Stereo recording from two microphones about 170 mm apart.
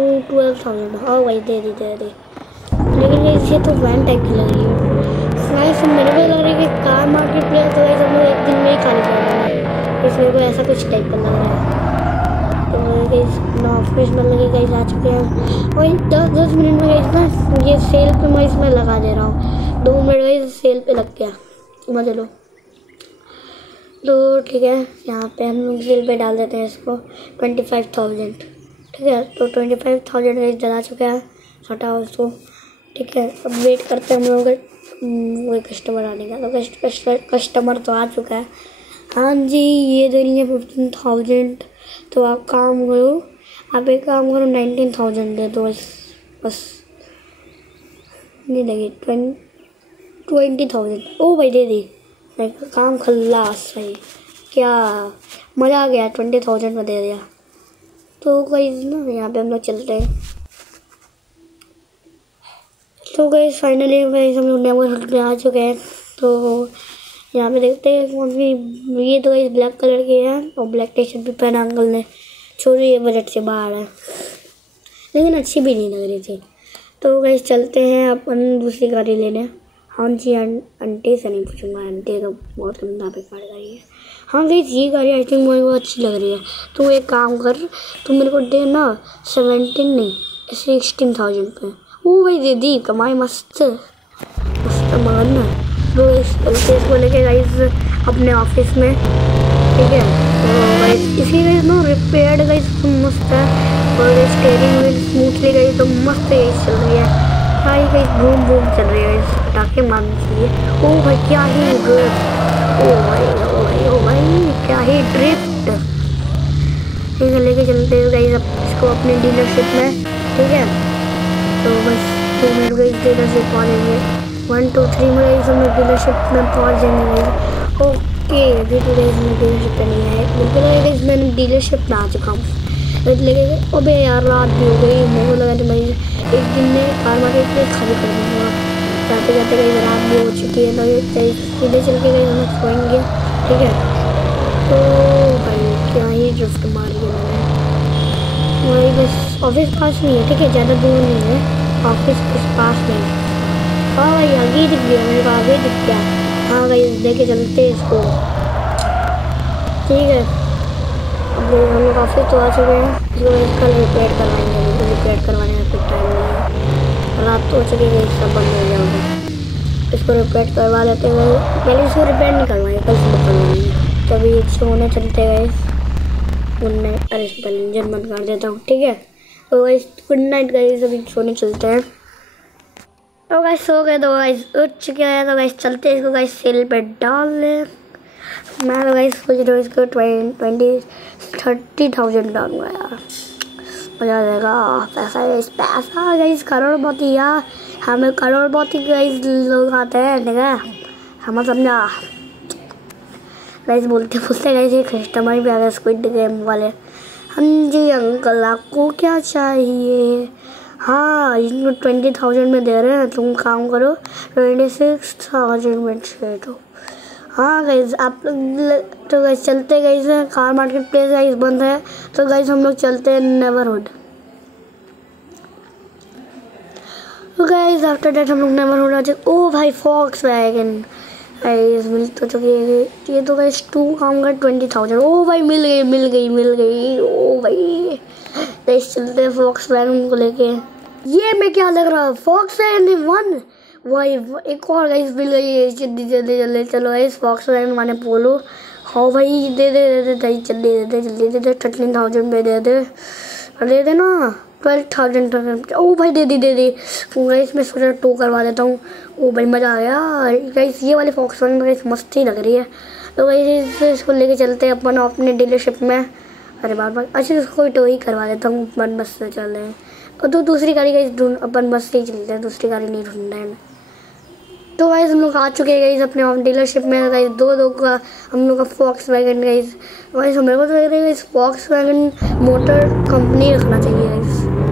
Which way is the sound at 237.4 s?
25° right (ahead or behind).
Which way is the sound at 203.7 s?
15° right (ahead or behind).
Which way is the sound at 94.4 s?
Centre (ahead or behind).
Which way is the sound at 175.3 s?
Centre (ahead or behind).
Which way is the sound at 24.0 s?
40° right (ahead or behind).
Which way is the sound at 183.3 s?
10° right (ahead or behind).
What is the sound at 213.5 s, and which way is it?
A woman's voice, 15° right (ahead or behind).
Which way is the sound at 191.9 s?
15° right (ahead or behind).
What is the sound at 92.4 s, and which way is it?
Speech, 15° left (ahead or behind).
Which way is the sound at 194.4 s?
30° right (ahead or behind).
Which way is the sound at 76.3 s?
Centre (ahead or behind).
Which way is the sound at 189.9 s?
5° right (ahead or behind).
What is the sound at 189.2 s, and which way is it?
Speech, 20° right (ahead or behind).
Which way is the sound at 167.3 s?
Centre (ahead or behind).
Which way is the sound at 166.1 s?
Centre (ahead or behind).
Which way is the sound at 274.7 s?
20° right (ahead or behind).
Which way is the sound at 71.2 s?
35° right (ahead or behind).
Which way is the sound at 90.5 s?
15° left (ahead or behind).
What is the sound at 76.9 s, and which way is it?
A woman's voice, 40° right (ahead or behind).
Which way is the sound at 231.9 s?
20° right (ahead or behind).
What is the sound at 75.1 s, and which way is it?
Speech, 35° right (ahead or behind).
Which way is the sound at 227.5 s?
15° right (ahead or behind).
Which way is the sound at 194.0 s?
10° right (ahead or behind).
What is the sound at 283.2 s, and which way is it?
Speech, 5° left (ahead or behind).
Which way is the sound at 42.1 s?
45° right (ahead or behind).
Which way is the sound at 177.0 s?
20° right (ahead or behind).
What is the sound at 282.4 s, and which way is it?
Music, 5° left (ahead or behind).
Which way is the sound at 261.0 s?
20° right (ahead or behind).